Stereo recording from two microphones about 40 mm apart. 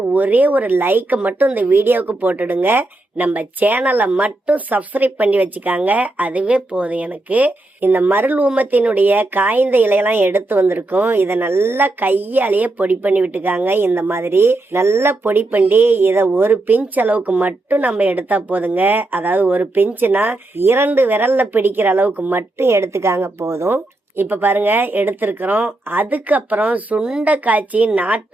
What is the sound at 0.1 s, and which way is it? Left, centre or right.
Speech, right.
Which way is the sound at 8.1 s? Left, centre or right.
Right.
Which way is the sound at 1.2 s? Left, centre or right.
Right.